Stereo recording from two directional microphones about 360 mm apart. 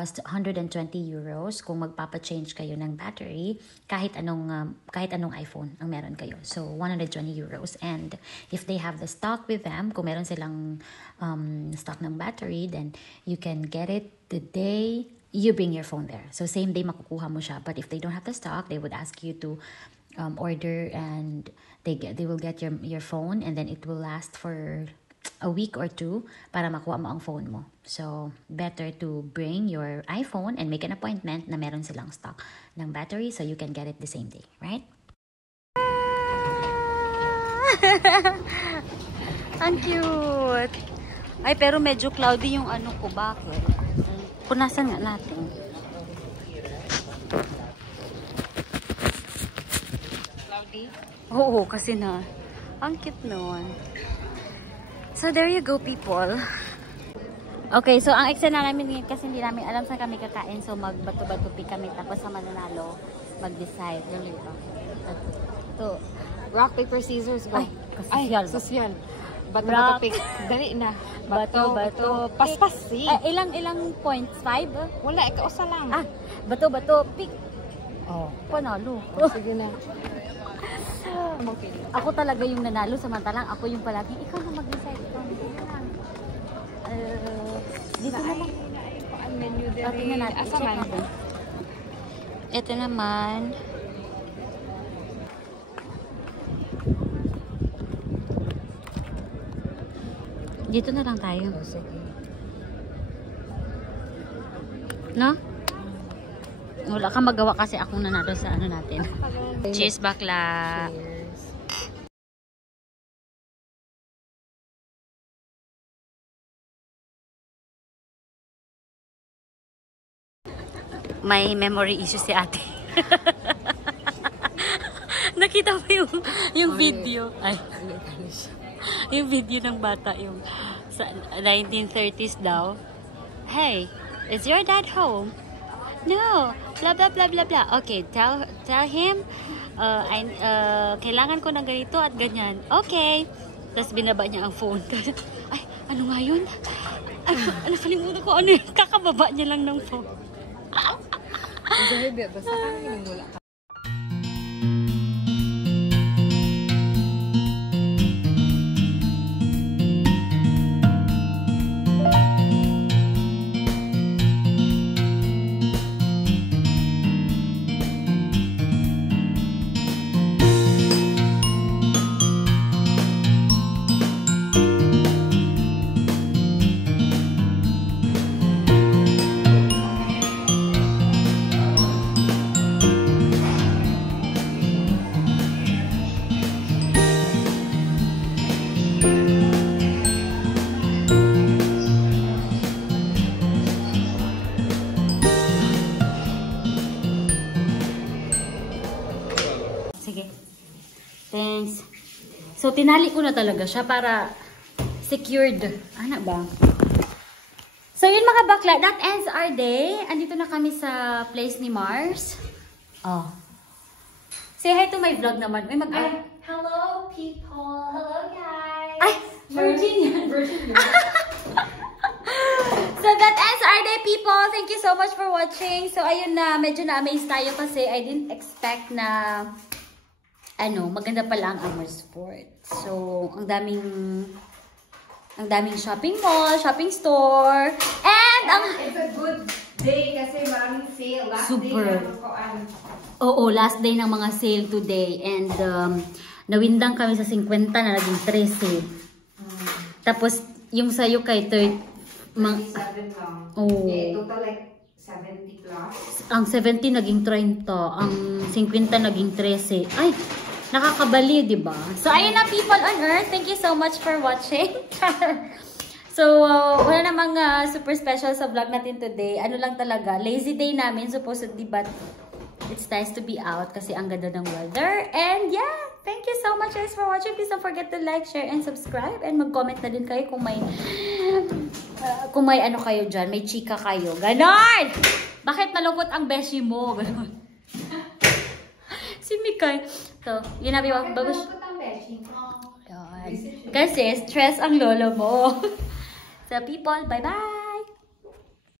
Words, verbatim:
one hundred twenty euros kung magpapa-change kayo ng battery kahit anong um, kahit anong iPhone ang meron kayo. So one hundred twenty euros, and if they have the stock with them, kung meron silang um, stock ng battery, then you can get it the day you bring your phone there. So same day makukuha mo siya. But if they don't have the stock, they would ask you to um, order, and they get they will get your your phone, and then it will last for a week or two para makuha mo ang phone mo. So, better to bring your iPhone and make an appointment na meron silang stock ng battery so you can get it the same day, right? Ang cute! Ay, pero medyo cloudy yung ano ko. Bakit? Punasan nga natin. Cloudy? Oo, kasi na. Ang cute noon. So, there you go, people. Okay, so ang eksena namin ngayon kasi hindi namin alam saan kami kakain. So, magbato-batupi kami. Tapos sa mananalo, mag-decide. Yan yun. So, rock, paper, scissors, go. Ay, kasosyal. Ay, sosyal. Bato-batupi. Dali na. Bato-bato. Paspasi. Eh, ilang, ilang points? Five? Wala, ikausa lang. Ah, bato-bato, pick. Oh. Panalo. Oh, sige na. Ako talaga yung nanalo, samantalang ako yung palagi, ikaw na mag-decide. Ikaw na uh, dito naman. Ang menu din. Asa man? Ito naman. Dito na lang tayo. No? Wala kang magawa kasi akong nanalo sa ano natin. Cheers, bakla! Cheers. May memory issue si ate. Nakita mo yung, yung video. Ay. Yung video ng bata yung sa nineteen thirties daw. Hey, is your dad home? No, blah blah blah blah blah. Okay, tell tell him uh, I, uh, kailangan ko ng ganito at ganyan. Okay. Tapos binaba niya ang phone. Ay, ano nga yun? Ay, nakalimutan ko ano yun. Kakababa niya lang ng phone. Basta kami wala ka. Thanks. So, tinali ko na talaga siya para secured. Ano ba? So, yun mga bakla. That ends our day. Andito na kami sa place ni Mars. Oh. Say hi to my vlog naman. May mag- Ay, hello, people. Hello, guys. Ay, Virginia. Virginia. So, that ends our day, people. Thank you so much for watching. So, ayun na. Medyo na-amaze tayo kasi I didn't expect na ano, maganda pala ang Amour Sport. So, ang daming ang daming shopping mall, shopping store. And, ang it's a good day kasi maraming sale. Last super. Day ng Oo, last day ng mga sale today. And, um, nawindang kami sa fifty na naging thirteen. Hmm. Tapos, yung sayo kay thirty. thirty-seven lang. Oh. Yeah, total like seventy plus. Ang seventy naging thirty. Ang fifty naging thirteen. Ay! Nakakabali, di ba? So, ayun na, people on earth. Thank you so much for watching. So, uh, wala namang uh, super special sa vlog natin today. Ano lang talaga, lazy day namin supposedly, but it's nice to be out kasi ang ganda ng weather. And yeah, thank you so much guys for watching. Please don't forget to like, share, and subscribe. And mag-comment na din kayo kung may uh, kung may ano kayo dyan, may chika kayo. Ganon! Bakit malungkot ang beshi mo? Ganon. Si Mikay. So, yun na, biwag bagus. Kasi stress ang lolo mo. So, people, bye-bye!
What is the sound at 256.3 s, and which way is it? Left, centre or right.
A woman's voice, centre.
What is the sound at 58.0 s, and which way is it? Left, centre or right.
A woman's voice, centre.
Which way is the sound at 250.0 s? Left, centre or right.
Centre.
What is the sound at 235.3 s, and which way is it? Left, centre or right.
A woman's voice, centre.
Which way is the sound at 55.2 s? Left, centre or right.
Centre.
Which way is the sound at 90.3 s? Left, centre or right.
Left.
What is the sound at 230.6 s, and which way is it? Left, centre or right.
A woman's voice, centre.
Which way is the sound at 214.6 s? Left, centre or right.
Centre.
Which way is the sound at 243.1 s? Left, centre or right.
Centre.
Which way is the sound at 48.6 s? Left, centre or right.
Left.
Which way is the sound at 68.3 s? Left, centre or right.
Centre.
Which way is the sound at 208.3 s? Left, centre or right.
Centre.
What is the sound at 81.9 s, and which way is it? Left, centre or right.
Speech, centre.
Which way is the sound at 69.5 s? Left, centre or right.
Centre.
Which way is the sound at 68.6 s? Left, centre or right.
Centre.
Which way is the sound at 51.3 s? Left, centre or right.
Centre.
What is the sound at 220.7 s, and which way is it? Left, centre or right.
Speech, centre.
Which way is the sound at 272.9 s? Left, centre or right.
Centre.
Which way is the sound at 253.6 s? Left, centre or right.
Centre.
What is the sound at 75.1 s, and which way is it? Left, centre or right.
A woman's voice, left.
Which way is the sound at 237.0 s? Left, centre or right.
Centre.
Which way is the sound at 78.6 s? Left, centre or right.
Centre.